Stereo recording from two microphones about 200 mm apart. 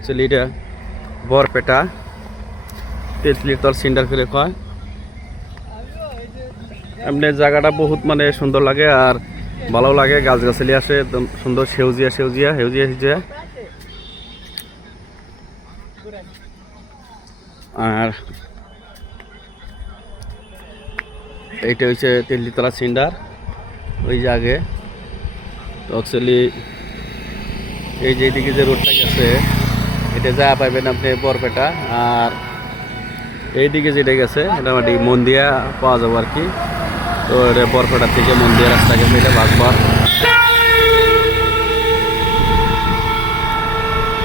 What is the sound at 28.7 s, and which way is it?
Speech, 40° left (ahead or behind).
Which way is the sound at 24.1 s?
15° left (ahead or behind).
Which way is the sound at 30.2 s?
15° left (ahead or behind).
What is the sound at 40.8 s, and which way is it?
Train, 60° right (ahead or behind).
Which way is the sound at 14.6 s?
15° left (ahead or behind).